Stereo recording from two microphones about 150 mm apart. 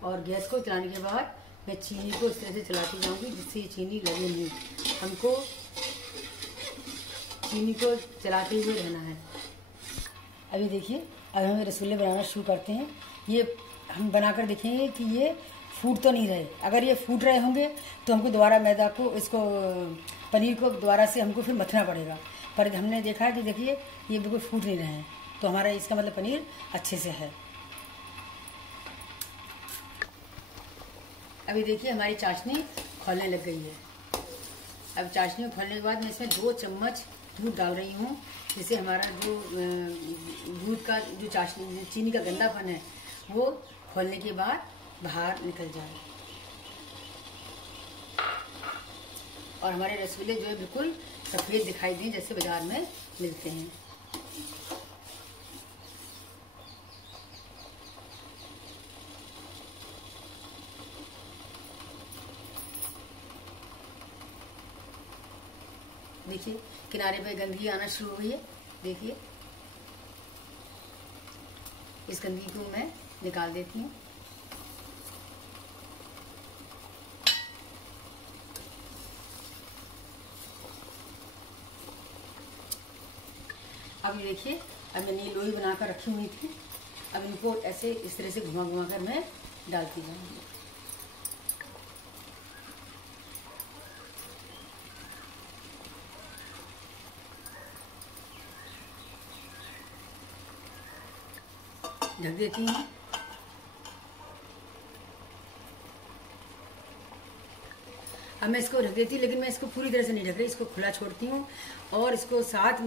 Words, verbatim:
और गैस को चलाने के बाद मैं चीनी को इस तरह से चलाती जाऊंगी जिससे चीनी लगे नहीं। हमको चीनी को चलाते हुए रहना है। अभी देखिए, अब हम रसगुल्ले बनाना शुरू करते हैं। ये हम बनाकर देखेंगे कि ये फूट तो नहीं रहे। अगर ये फूट रहे होंगे तो हमको दोबारा मैदा को इसको पनीर को दोबारा से हमको फिर मथना पड़ेगा। पर हमने देखा है कि देखिए ये बिल्कुल फूट नहीं रहे हैं, तो हमारा इसका मतलब पनीर अच्छे से है। अभी देखिए हमारी चाशनी खौलने लग गई है। अब चाशनी में खोलने के बाद मैं इसमें दो चम्मच दूध डाल रही हूँ, जिससे हमारा जो दूध का जो चाशनी चीनी का गंदापन है वो खोलने के बाद बाहर निकल जाए और हमारे रसगुल्ले जो है बिल्कुल सफ़ेद दिखाई दें जैसे बाजार में मिलते हैं। देखिए किनारे पे गंदगी आना शुरू हुई है। देखिए इस गंदगी को मैं निकाल देती हूँ। अब ये देखिए, अब मैंने लोई बनाकर रखी हुई थी। अब इनको ऐसे इस तरह से घुमा घुमा कर मैं डालती जाऊंगी। ढक देती हूँ। अब मैं इसको ढक देती हूँ, लेकिन मैं इसको पूरी तरह से नहीं ढक रही, इसको खुला छोड़ती हूँ और इसको साथ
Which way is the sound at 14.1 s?
60° left (ahead or behind).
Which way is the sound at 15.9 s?
55° left (ahead or behind).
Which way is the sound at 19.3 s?
50° left (ahead or behind).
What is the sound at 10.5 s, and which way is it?
A woman's voice, 50° left (ahead or behind).